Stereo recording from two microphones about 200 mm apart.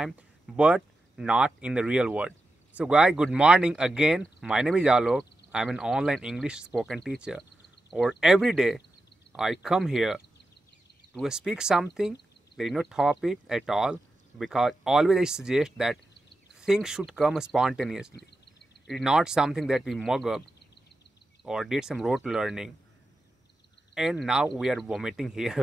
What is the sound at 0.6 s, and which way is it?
Speech, 5° right (ahead or behind).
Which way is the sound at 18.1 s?
55° left (ahead or behind).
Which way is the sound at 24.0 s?
5° right (ahead or behind).